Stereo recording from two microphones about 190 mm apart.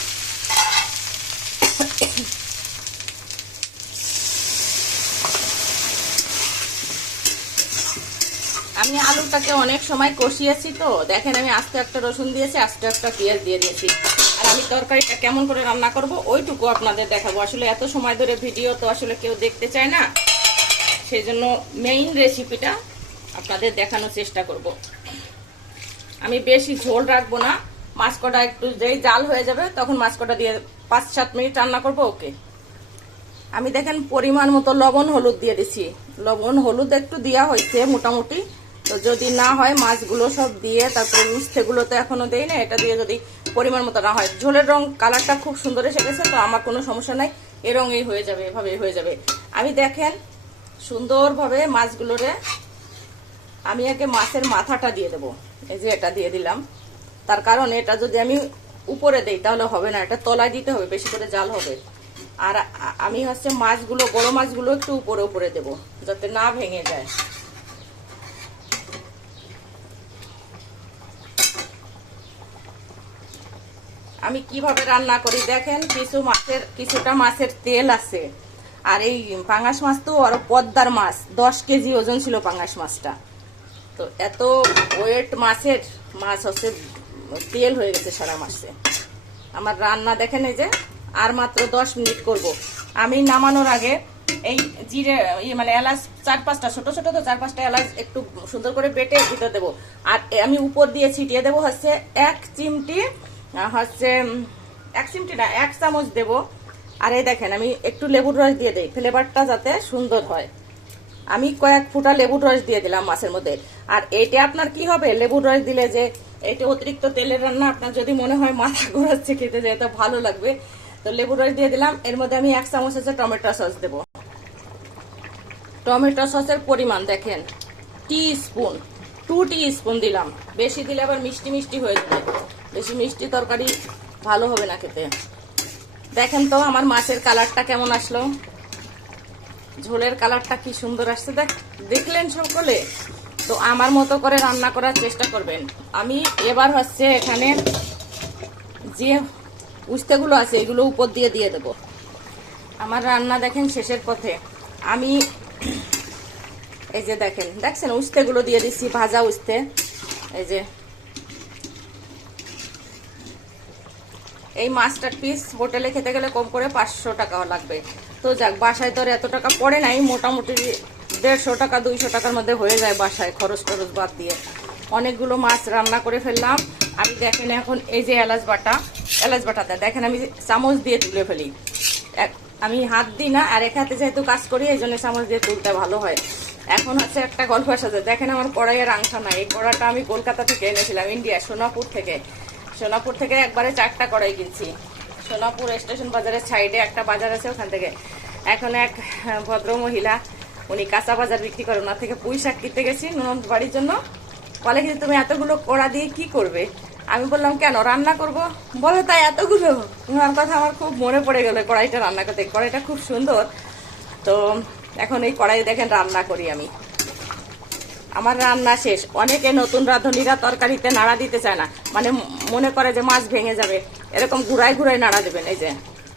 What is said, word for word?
আমি আলুটাকে অনেক সময় কষিয়েছি তো দেখেন, আমি আস্তে একটা রসুন দিয়েছি, আস্তে একটা পেঁয়াজ দিয়ে দিয়েছি। আর আমি তরকারিটা কেমন করে রান্না করব ওইটুকু আপনাদের দেখাবো। আসলে এত সময় ধরে ভিডিও তো আসলে কেউ দেখতে চায় না, সেই জন্য মেইন রেসিপিটা আপনাদের দেখানোর চেষ্টা করব। আমি বেশি ঝোল রাখবো না, মাছ কটা একটু যেই জাল হয়ে যাবে তখন মাছ কটা দিয়ে পাঁচ সাত মিনিট রান্না করব। ওকে, আমি দেখেন পরিমাণ মতো লবণ হলুদ দিয়ে দিছি। লবণ হলুদ একটু দেওয়া হয়েছে মোটামুটি, তো যদি না হয় মাছগুলো সব দিয়ে তারপরে উস্তেগুলো তো এখনো দেই না, এটা দিয়ে যদি পরিমাণ মতো না হয়, ঝোলের রং কালারটা খুব সুন্দর এসে গেছে, তো আমার কোনো সমস্যা নাই, এ রঙেই হয়ে যাবে, এভাবেই হয়ে যাবে। আমি দেখেন সুন্দরভাবে মাছগুলোরে আমি আগে মাছের মাথাটা দিয়ে দেবো, এই যে এটা দিয়ে দিলাম। তার কারণ এটা যদি আমি উপরে দেই তাহলে হবে না, এটা তলায় দিতে হবে, বেশি করে জাল হবে। আর আমি হচ্ছে মাছগুলো বড় মাছগুলো একটু উপরে উপরে দেব যাতে না ভেঙে যায়। আমি কিভাবে রান্না করি দেখেন, কিছু মাছের কিছুটা মাছের তেল আছে, আর এই পাঙাশ মাছ তো আরো পদ্মার মাছ, দশ কেজি ওজন ছিল পাঙাশ মাছটা, তো এত ওয়েট মাছের মাছ হচ্ছে তেল হয়ে গেছে সারা মাছে। আমার রান্না দেখেন এই যে আর মাত্র দশ মিনিট করব। আমি নামানোর আগে এই জিরে মানে এলাচ চার পাঁচটা ছোট ছোট তো চার পাঁচটা এলাচ একটু সুন্দর করে বেটে দিতে দেবো। আর আমি উপর দিয়ে ছিটিয়ে দেবো হচ্ছে এক চিমটি হচ্ছে এক চিমটি না এক চামচ দেবো। আর এই দেখেন আমি একটু লেবুর রস দিয়ে দিই, ফ্লেভারটা যাতে সুন্দর হয়। আমি কয়েক ফুটা লেবুর রস দিয়ে দিলাম মাছের মধ্যে। আর এইটা আপনার কি হবে, লেবুর রস দিলে যে এইটা অতিরিক্ত তেলের রান্না, আপনার যদি মনে হয় মাথা ঘোরাচ্ছে খেতে যায় তো ভালো লাগবে, তো লেবুর রস দিয়ে দিলাম। এর মধ্যে আমি এক চামচ হচ্ছে টমেটো সস দেবো। টমেটো সসের পরিমাণ দেখেন টি স্পুন টু টি স্পুন দিলাম, বেশি দিলে আবার মিষ্টি মিষ্টি হয়ে যাবে, বেশি মিষ্টি তরকারি ভালো হবে না খেতে। দেখেন তো আমার মাছের কালারটা কেমন আসলো, ঝোলের কালারটা কি সুন্দর আসছে, দেখ দেখলেন সকলে। তো আমার মতো করে রান্না করার চেষ্টা করবেন। আমি এবার হচ্ছে এখানে যে উস্তেগুলো আছে এগুলো উপর দিয়ে দিয়ে দেব। আমার রান্না দেখেন শেষের পথে। আমি এই যে দেখেন দেখছেন উস্তেগুলো দিয়ে দিচ্ছি, ভাজা উস্তে। এই যে এই মাছটার পিস হোটেলে খেতে গেলে কম করে পাঁচশো টাকা লাগবে, তো যাক বাসায় তো এত টাকা পড়ে নাই, মোটামুটি দেড়শো টাকা দুইশো টাকার মধ্যে হয়ে যায় বাসায় খরচ টরচ বাদ দিয়ে। অনেকগুলো মাছ রান্না করে ফেললাম। আমি দেখেন এখন এই যে এলাচ বাটা, এলাচ বাটাতে দেখেন আমি চামচ দিয়ে তুলে ফেলি, আমি হাত দিই না, আর এক হাতে যেহেতু কাজ করি এই জন্য চামচ দিয়ে তুলতে ভালো হয়। এখন হচ্ছে একটা গল্প সাথে দেখেন আমার কড়াইয়ের আংশা নাই, এই কড়াটা আমি কলকাতা থেকে এনেছিলাম, ইন্ডিয়া সোনাপুর থেকে। সোনাপুর থেকে একবারে চারটা কড়াই কিনছি, সোনাপুর স্টেশন বাজারের সাইডে একটা বাজার আছে ওখান থেকে। এখন এক ভদ্র মহিলা উনি কাঁচা বাজার বিক্রি করে, ওনার থেকে পুঁই শাক কিনতে গেছি ননদ বাড়ির জন্য। বলে কিন্তু তুমি এতগুলো কড়া দিয়ে কি করবে? আমি বললাম কেন, রান্না করব। বলে তাই এতগুলো? ওনার কথা আমার খুব মনে পড়ে গেল কড়াইটা রান্না করতে, কড়াইটা খুব সুন্দর। তো এখন এই কড়াই দেখেন রান্না করি আমি, আমার রান্না শেষ। অনেকে নতুন রাঁধুনিরা তরকারিতে নাড়া দিতে চায় না, মানে মনে করে যে মাছ ভেঙে যাবে, এরকম ঘুরাই ঘুরাই নাড়া দেবেন। এই যে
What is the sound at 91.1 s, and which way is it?
A woman's voice, 15° right (ahead or behind).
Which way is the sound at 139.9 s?
15° right (ahead or behind).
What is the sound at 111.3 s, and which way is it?
A woman's voice, 20° right (ahead or behind).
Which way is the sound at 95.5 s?
5° right (ahead or behind).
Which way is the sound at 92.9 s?
10° right (ahead or behind).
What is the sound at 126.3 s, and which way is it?
A woman's voice, 15° right (ahead or behind).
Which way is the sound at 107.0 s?
15° right (ahead or behind).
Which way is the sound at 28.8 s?
10° right (ahead or behind).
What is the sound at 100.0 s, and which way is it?
A woman's voice, 15° right (ahead or behind).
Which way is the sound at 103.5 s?
15° right (ahead or behind).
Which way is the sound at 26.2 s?
35° right (ahead or behind).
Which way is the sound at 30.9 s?
10° right (ahead or behind).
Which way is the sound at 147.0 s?
20° right (ahead or behind).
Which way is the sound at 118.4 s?
30° right (ahead or behind).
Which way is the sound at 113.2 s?
15° right (ahead or behind).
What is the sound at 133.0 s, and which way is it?
A woman's voice, 15° right (ahead or behind).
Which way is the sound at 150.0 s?
20° right (ahead or behind).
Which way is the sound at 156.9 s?
15° right (ahead or behind).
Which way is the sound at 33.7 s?
15° right (ahead or behind).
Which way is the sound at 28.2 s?
20° right (ahead or behind).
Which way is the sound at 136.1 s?
15° right (ahead or behind).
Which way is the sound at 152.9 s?
10° right (ahead or behind).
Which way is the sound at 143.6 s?
15° right (ahead or behind).